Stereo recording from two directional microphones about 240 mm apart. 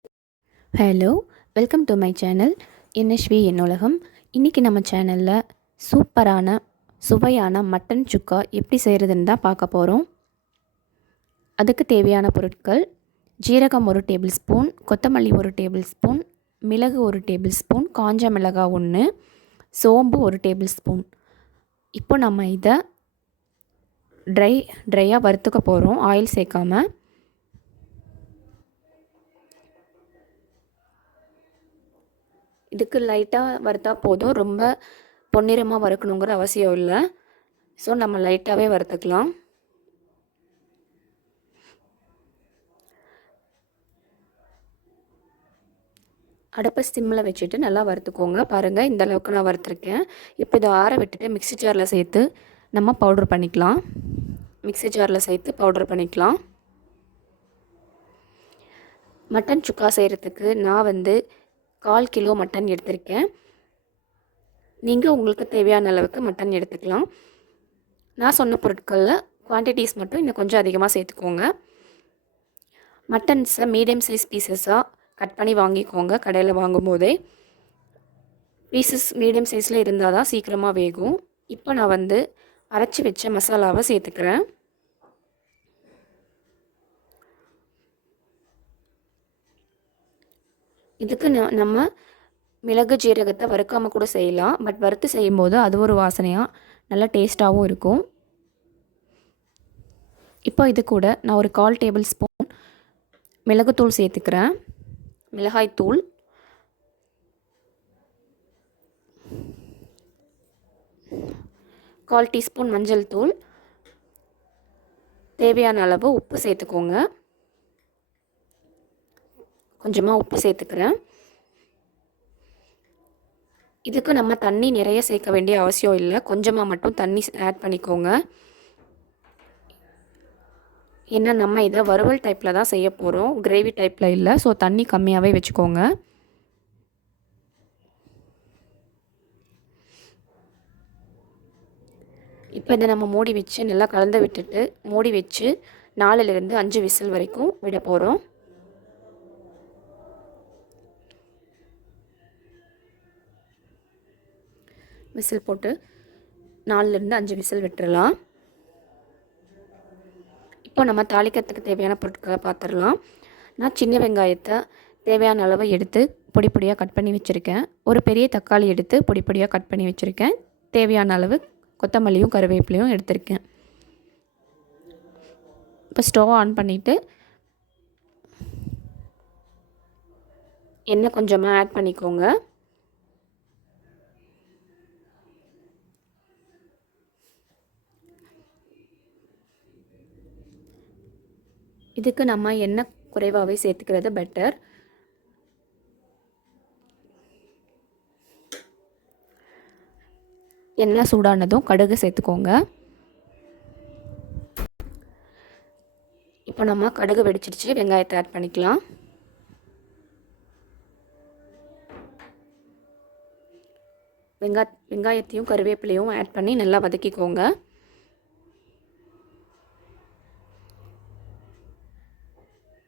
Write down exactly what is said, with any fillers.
Hello, welcome to my channel NSV என்னுலகம். இன்றைக்கி நம்ம சேனலில் சூப்பரான சுவையான மட்டன் சுக்கா எப்படி செய்கிறதுன்னு தான் பார்க்க போகிறோம். அதுக்கு தேவையான பொருட்கள்: ஜீரகம் ஒரு டேபிள் ஸ்பூன், கொத்தமல்லி ஒரு டேபிள் ஸ்பூன், மிளகு ஒரு டேபிள் ஸ்பூன், காஞ்ச மிளகாய் ஒன்று, சோம்பு ஒரு டேபிள் ஸ்பூன். இப்போ நம்ம இதை ட்ரை ட்ரையாக வறுத்துக்க போகிறோம், ஆயில் சேர்க்காமல். இதுக்கு லைட்டாக வறுத்தா போதும், ரொம்ப பொன்னிறமாக வறுக்கணுங்கிற அவசியம் இல்லை. ஸோ நம்ம லைட்டாகவே வறுத்துக்கலாம். அடுப்பை சிம்மில் வச்சுட்டு நல்லா வறுத்துக்கோங்க. பாருங்கள், இந்த அளவுக்கு நான் வறுத்துருக்கேன். இப்போ இதை ஆற விட்டுட்டு மிக்ஸி ஜாரில் சேர்த்து நம்ம பவுட்ரு பண்ணிக்கலாம். மிக்ஸி ஜாரில் சேர்த்து பவுட்ரு பண்ணிக்கலாம். மட்டன் சுக்கா செய்கிறதுக்கு நான் வந்து கால் கிலோ மட்டன் எடுத்திருக்கேன். நீங்கள் உங்களுக்கு தேவையான அளவுக்கு மட்டன் எடுத்துக்கலாம். நான் சொன்ன பொருட்களில் குவான்டிட்டிஸ் மட்டும் இன்னும் கொஞ்சம் அதிகமாக சேர்த்துக்கோங்க. மட்டன்ஸை மீடியம் சைஸ் பீசஸாக கட் பண்ணி வாங்கிக்கோங்க. கடையில் வாங்கும் போதே பீசஸ் மீடியம் சைஸில் இருந்தால் தான் சீக்கிரமாக வேகும். இப்போ நான் வந்து அரைச்சி வச்ச மசாலாவை சேர்த்துக்கிறேன். இதுக்கு நம்ம மிளகு ஜீரகத்தை வறுக்காமல் கூட செய்யலாம். பட் வறுத்து செய்யும்போது அது ஒரு வாசனையாக நல்லா டேஸ்ட்டாகவும் இருக்கும். இப்போ இது கூட நான் ஒரு கால் டேபிள் ஸ்பூன் மிளகுத்தூள் சேர்த்துக்கிறேன். மிளகாய்த்தூள், கால் டீஸ்பூன் மஞ்சள் தூள், தேவையான அளவு உப்பு சேர்த்துக்கோங்க. கொஞ்சமாக உப்பு சேர்த்துக்கிறேன். இதுக்கு நம்ம தண்ணி நிறைய சேர்க்க வேண்டிய அவசியம் இல்லை, கொஞ்சமாக மட்டும் தண்ணி ஆட் பண்ணிக்கோங்க. ஏன்னா நம்ம இதை வறுவல் டைப்பில் தான் செய்ய போகிறோம், கிரேவி டைப்பில் இல்லை. ஸோ தண்ணி கம்மியாகவே வச்சுக்கோங்க. இப்போ இதை நம்ம மூடி வச்சு நல்லா கலந்து விட்டுட்டு மூடி வச்சு நாலுலேருந்து அஞ்சு விசில் வரைக்கும் விட போகிறோம். விசில் போட்டு நாலுலேருந்து அஞ்சு விசில் விட்டுடலாம். இப்போ நம்ம தாளிக்கிறதுக்கு தேவையான பொருட்களை பார்த்துடலாம். நான் சின்ன வெங்காயத்தை தேவையான அளவு எடுத்து பொடி பொடியாக கட் பண்ணி வச்சுருக்கேன். ஒரு பெரிய தக்காளி எடுத்து பொடி பொடியாக கட் பண்ணி வச்சுருக்கேன். தேவையான அளவு கொத்தமல்லியும் கருவேப்பிலையும் எடுத்திருக்கேன். இப்போ ஸ்டவ் ஆன் பண்ணிவிட்டு எண்ணெய் கொஞ்சமாக ஆட் பண்ணிக்கோங்க. இதுக்கு நம்ம எண்ணெய் குறைவாகவே சேர்த்துக்கிறது பெட்டர். எண்ணெய் சூடானதும் கடுகு சேர்த்துக்கோங்க. இப்போ நம்ம கடுகு வெடிச்சிடுச்சு, வெங்காயத்தை ஆட் பண்ணிக்கலாம். வெங்காய வெங்காயத்தையும் கருவேப்பிலையும் ஆட் பண்ணி நல்லா வதக்கிக்கோங்க.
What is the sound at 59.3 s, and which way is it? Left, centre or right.
A woman's voice, right.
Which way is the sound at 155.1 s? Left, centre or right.
Right.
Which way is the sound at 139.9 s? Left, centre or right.
Right.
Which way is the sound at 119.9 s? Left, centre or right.
Right.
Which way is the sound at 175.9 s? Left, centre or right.
Right.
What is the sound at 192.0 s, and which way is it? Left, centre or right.
A woman's voice, right.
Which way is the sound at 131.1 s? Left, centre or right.
Right.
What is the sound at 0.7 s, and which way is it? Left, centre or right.
A woman's voice, right.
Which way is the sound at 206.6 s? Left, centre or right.
Right.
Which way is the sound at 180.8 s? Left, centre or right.
Right.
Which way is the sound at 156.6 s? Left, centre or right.
Right.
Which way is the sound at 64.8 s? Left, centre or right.
Right.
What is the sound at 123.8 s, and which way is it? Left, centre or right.
A woman's voice, right.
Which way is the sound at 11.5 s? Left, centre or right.
Right.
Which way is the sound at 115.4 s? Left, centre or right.
Right.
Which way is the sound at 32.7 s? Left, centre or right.
Right.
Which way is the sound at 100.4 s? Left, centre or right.
Right.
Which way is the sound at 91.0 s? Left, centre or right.
Right.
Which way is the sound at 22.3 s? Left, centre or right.
Right.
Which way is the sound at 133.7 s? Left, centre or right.
Right.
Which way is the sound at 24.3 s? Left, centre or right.
Right.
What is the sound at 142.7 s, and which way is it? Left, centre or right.
A woman's voice, right.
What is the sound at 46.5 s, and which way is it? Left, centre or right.
A woman's voice, right.